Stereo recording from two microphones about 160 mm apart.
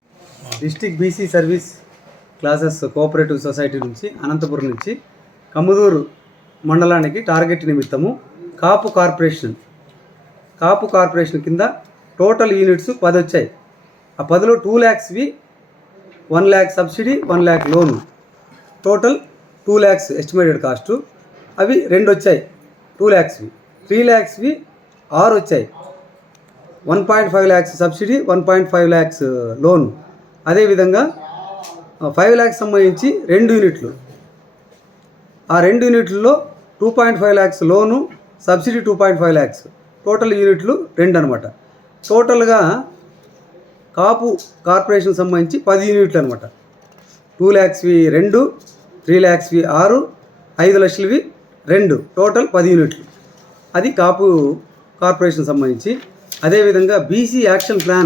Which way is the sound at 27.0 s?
5° right (ahead or behind).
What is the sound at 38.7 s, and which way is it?
Speech, 5° right (ahead or behind).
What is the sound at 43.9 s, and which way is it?
Speech, 5° right (ahead or behind).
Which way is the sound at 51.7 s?
10° left (ahead or behind).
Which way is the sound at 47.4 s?
5° right (ahead or behind).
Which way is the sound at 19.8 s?
20° left (ahead or behind).